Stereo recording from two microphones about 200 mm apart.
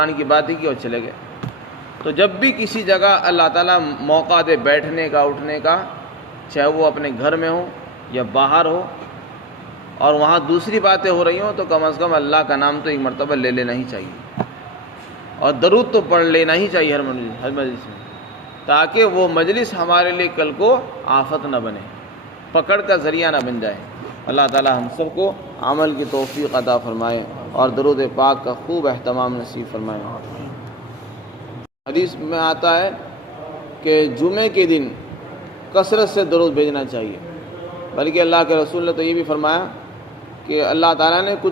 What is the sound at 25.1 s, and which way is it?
Speech, 20° left (ahead or behind).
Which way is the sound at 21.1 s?
70° left (ahead or behind).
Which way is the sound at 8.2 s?
65° left (ahead or behind).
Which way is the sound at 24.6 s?
40° left (ahead or behind).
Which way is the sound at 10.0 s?
55° left (ahead or behind).